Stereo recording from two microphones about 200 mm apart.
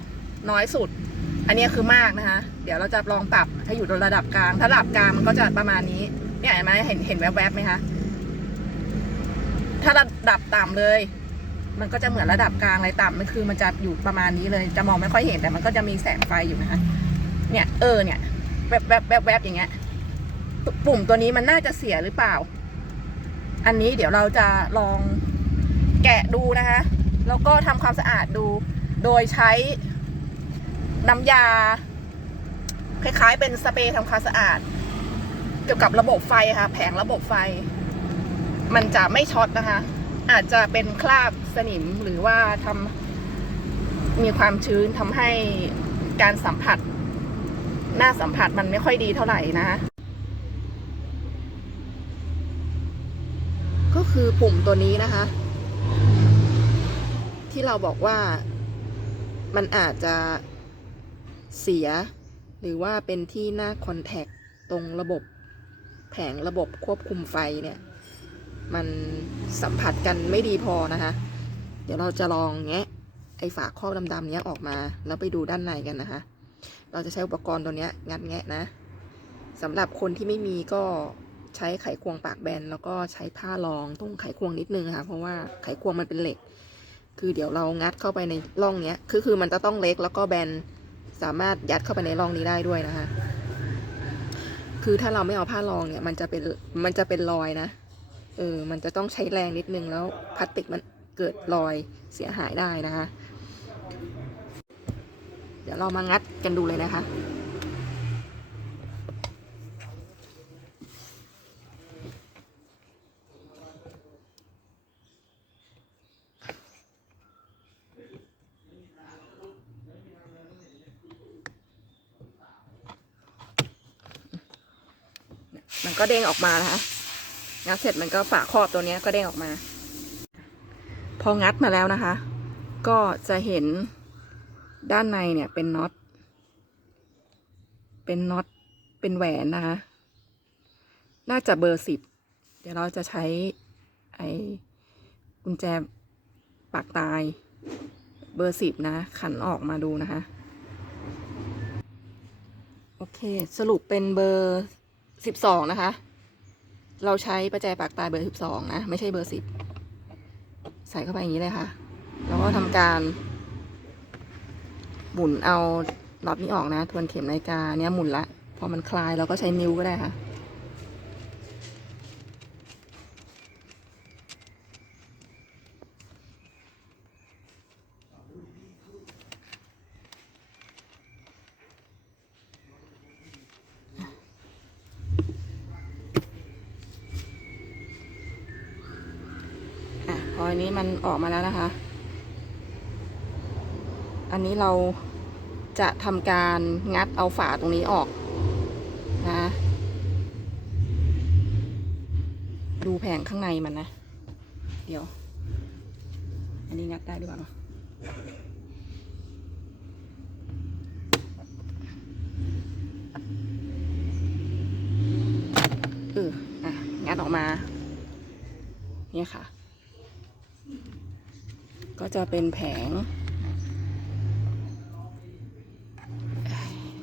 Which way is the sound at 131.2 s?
10° left (ahead or behind).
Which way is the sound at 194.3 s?
10° left (ahead or behind).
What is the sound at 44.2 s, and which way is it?
Speech, 5° right (ahead or behind).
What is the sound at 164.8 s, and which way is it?
Speech, 10° left (ahead or behind).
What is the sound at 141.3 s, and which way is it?
Speech, 10° left (ahead or behind).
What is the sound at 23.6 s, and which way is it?
A woman's voice, 15° left (ahead or behind).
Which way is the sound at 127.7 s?
10° left (ahead or behind).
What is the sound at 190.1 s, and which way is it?
Speech, 5° left (ahead or behind).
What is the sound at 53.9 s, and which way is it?
Speech, 20° left (ahead or behind).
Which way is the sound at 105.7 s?
20° left (ahead or behind).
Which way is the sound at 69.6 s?
15° left (ahead or behind).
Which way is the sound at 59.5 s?
15° left (ahead or behind).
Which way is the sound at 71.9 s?
25° left (ahead or behind).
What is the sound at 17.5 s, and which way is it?
Speech, 15° left (ahead or behind).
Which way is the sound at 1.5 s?
15° left (ahead or behind).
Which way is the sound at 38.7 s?
Centre (ahead or behind).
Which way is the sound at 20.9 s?
15° left (ahead or behind).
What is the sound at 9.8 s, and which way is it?
Speech, 15° left (ahead or behind).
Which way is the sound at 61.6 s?
20° left (ahead or behind).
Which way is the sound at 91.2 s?
15° left (ahead or behind).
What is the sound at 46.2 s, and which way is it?
Speech, 10° right (ahead or behind).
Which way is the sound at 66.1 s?
20° left (ahead or behind).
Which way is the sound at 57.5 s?
15° left (ahead or behind).